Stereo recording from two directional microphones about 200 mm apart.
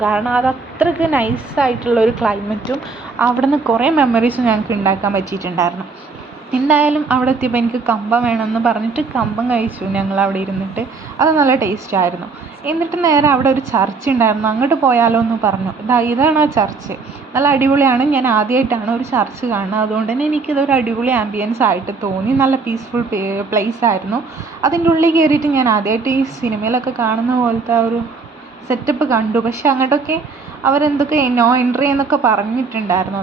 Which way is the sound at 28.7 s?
15° right (ahead or behind).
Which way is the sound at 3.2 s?
10° right (ahead or behind).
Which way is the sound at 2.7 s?
15° left (ahead or behind).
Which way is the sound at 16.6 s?
15° right (ahead or behind).